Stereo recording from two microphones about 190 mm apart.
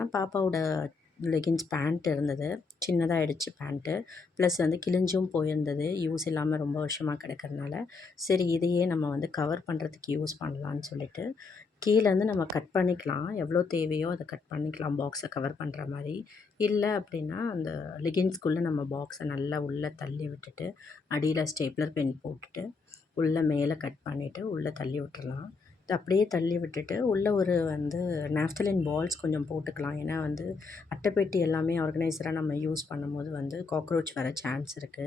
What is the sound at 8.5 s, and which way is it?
Speech, 20° left (ahead or behind).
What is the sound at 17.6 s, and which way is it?
Speech, 20° left (ahead or behind).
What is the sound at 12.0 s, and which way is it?
Speech, 15° left (ahead or behind).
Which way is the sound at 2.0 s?
Centre (ahead or behind).